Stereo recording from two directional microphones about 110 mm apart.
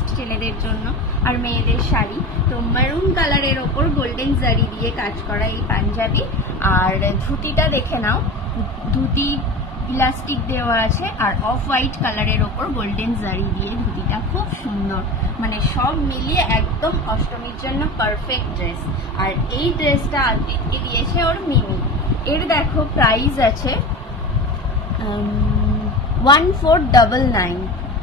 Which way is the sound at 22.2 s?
30° left (ahead or behind).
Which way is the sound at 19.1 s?
40° left (ahead or behind).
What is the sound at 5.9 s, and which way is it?
A woman's voice, 20° left (ahead or behind).